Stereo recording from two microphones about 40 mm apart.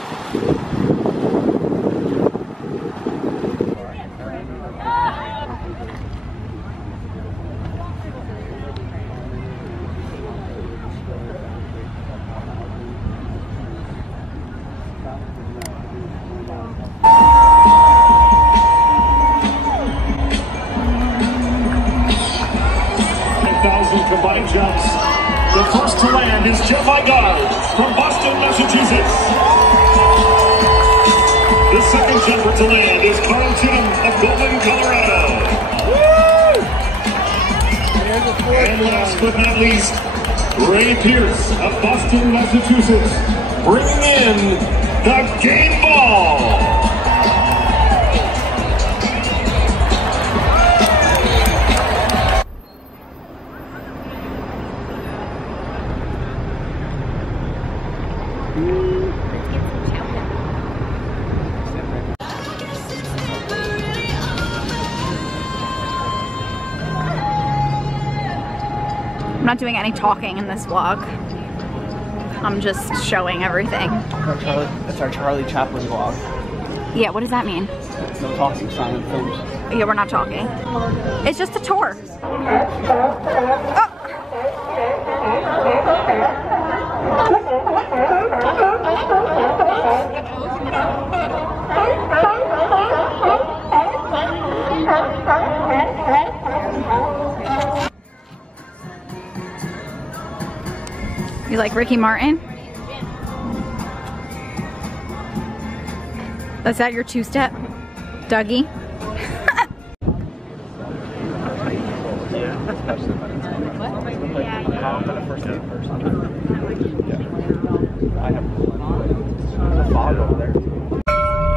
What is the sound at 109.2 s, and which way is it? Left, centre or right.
Music, centre.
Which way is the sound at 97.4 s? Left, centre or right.
Centre.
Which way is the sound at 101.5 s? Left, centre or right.
Centre.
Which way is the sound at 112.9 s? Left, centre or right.
Centre.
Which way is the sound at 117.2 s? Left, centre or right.
Centre.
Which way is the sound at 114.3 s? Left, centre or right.
Centre.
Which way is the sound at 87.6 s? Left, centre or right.
Centre.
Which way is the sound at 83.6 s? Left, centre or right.
Centre.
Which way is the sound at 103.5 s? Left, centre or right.
Left.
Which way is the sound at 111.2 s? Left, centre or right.
Left.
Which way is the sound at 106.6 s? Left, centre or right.
Centre.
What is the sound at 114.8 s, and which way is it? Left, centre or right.
Vehicle, centre.